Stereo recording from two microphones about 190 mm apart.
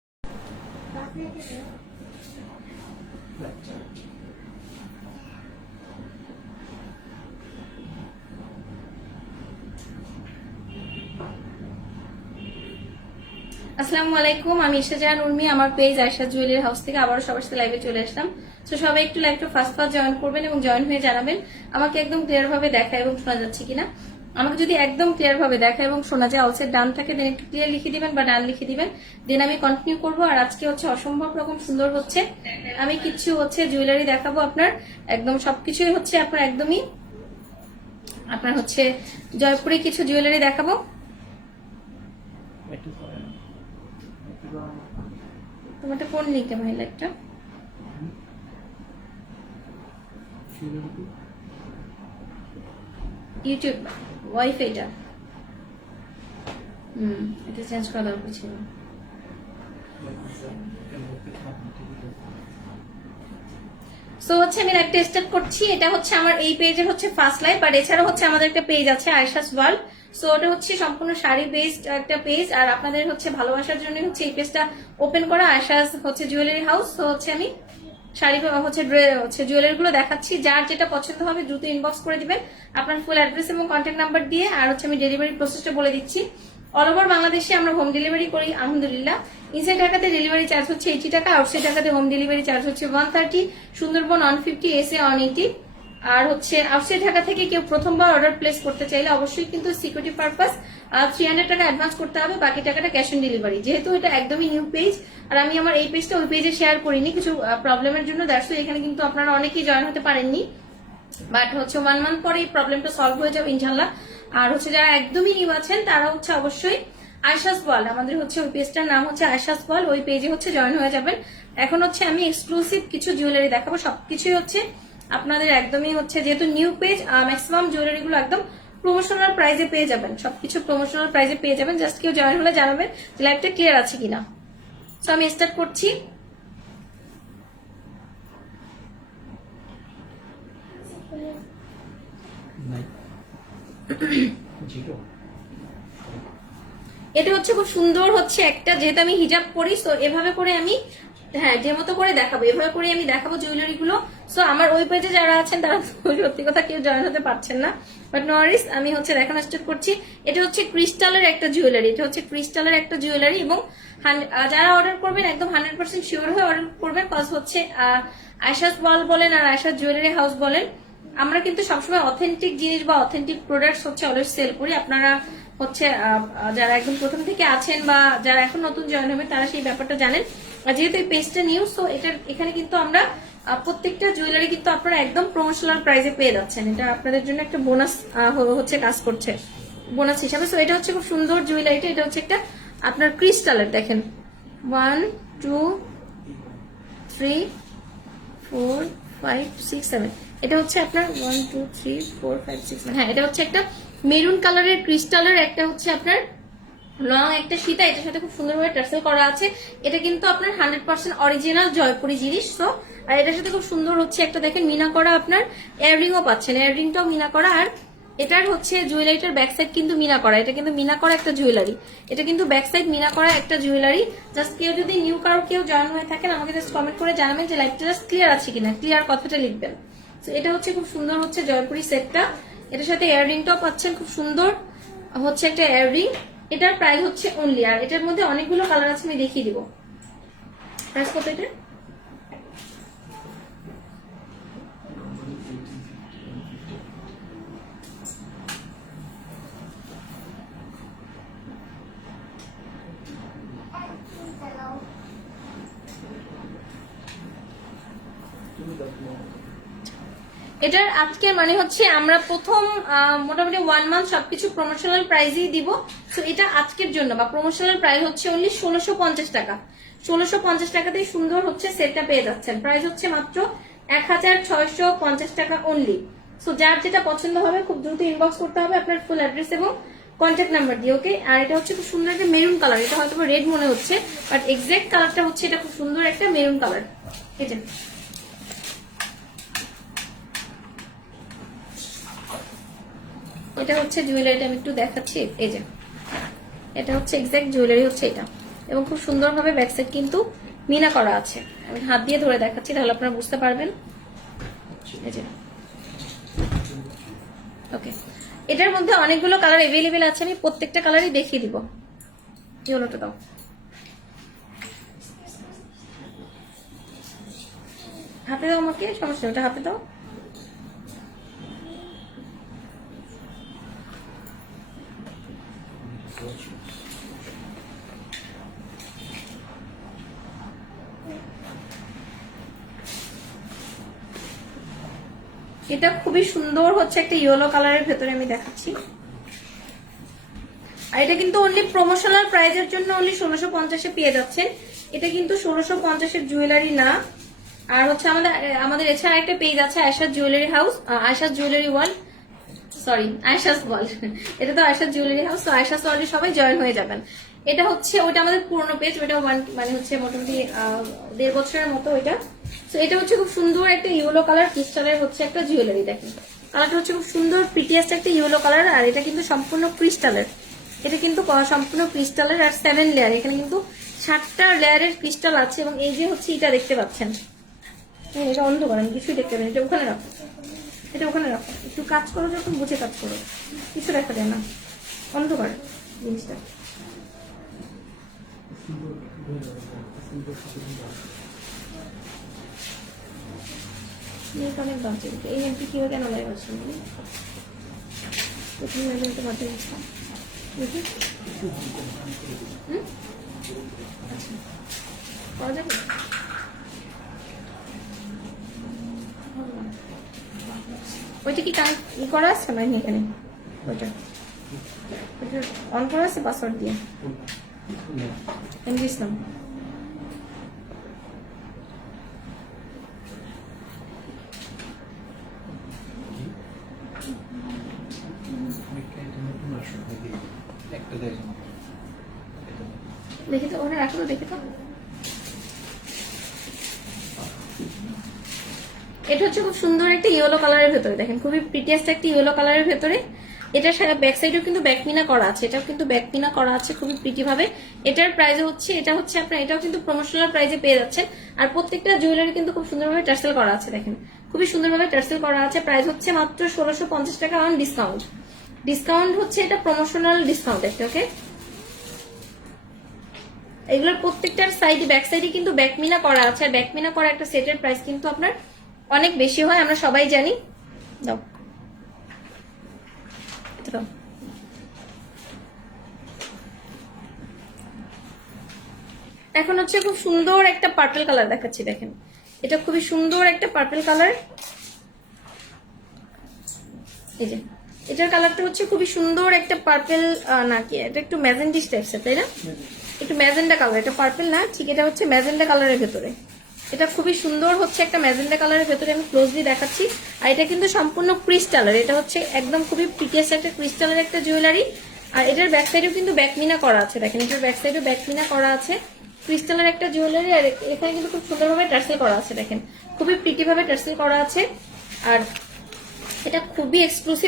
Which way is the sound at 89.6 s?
20° right (ahead or behind).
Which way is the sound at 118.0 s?
20° right (ahead or behind).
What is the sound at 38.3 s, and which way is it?
A woman's voice, 20° right (ahead or behind).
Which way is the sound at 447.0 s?
20° right (ahead or behind).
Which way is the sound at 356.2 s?
20° right (ahead or behind).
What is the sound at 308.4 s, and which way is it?
A woman's voice, 15° right (ahead or behind).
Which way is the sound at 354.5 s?
20° right (ahead or behind).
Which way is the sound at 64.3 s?
20° right (ahead or behind).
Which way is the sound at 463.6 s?
15° right (ahead or behind).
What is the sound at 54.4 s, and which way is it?
A woman's voice, 20° right (ahead or behind).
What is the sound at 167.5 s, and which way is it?
A woman's voice, 20° right (ahead or behind).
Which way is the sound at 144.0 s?
20° right (ahead or behind).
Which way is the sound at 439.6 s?
15° right (ahead or behind).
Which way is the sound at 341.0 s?
20° right (ahead or behind).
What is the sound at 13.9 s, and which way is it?
A woman's voice, 20° right (ahead or behind).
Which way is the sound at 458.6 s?
20° right (ahead or behind).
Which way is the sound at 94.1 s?
20° right (ahead or behind).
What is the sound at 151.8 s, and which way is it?
A woman's voice, 15° right (ahead or behind).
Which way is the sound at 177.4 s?
20° right (ahead or behind).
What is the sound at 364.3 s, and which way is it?
Speech, 25° right (ahead or behind).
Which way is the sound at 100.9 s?
20° right (ahead or behind).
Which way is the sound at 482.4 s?
20° right (ahead or behind).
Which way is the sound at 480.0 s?
20° right (ahead or behind).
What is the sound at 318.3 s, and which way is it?
A woman's voice, 15° right (ahead or behind).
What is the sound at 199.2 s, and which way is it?
A woman's voice, 15° right (ahead or behind).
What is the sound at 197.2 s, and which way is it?
A woman's voice, 15° right (ahead or behind).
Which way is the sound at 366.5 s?
15° right (ahead or behind).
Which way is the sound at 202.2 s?
15° right (ahead or behind).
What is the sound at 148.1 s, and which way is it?
A woman's voice, 20° right (ahead or behind).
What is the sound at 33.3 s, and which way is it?
A woman's voice, 20° right (ahead or behind).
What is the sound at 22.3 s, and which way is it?
A woman's voice, 15° right (ahead or behind).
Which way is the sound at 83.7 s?
20° right (ahead or behind).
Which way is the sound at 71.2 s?
20° right (ahead or behind).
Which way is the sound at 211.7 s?
20° right (ahead or behind).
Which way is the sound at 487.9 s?
15° right (ahead or behind).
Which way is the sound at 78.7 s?
20° right (ahead or behind).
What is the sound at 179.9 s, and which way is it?
A woman's voice, 20° right (ahead or behind).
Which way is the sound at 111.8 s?
15° right (ahead or behind).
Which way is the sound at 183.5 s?
15° right (ahead or behind).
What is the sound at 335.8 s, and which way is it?
A woman's voice, 20° right (ahead or behind).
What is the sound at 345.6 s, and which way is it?
A woman's voice, 15° right (ahead or behind).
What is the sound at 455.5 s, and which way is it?
A woman's voice, 15° right (ahead or behind).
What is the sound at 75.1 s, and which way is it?
A woman's voice, 20° right (ahead or behind).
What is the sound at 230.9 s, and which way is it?
A woman's voice, 20° right (ahead or behind).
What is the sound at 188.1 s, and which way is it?
A woman's voice, 20° right (ahead or behind).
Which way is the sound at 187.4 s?
20° right (ahead or behind).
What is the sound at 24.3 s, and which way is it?
A woman's voice, 20° right (ahead or behind).